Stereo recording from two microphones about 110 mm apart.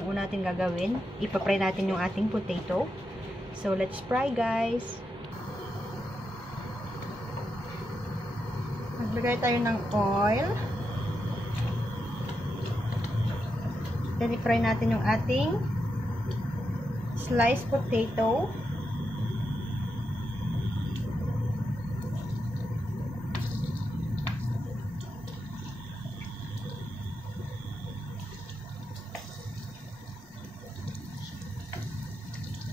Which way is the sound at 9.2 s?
25° right (ahead or behind).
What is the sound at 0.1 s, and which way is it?
Speech, 5° right (ahead or behind).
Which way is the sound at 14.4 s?
Centre (ahead or behind).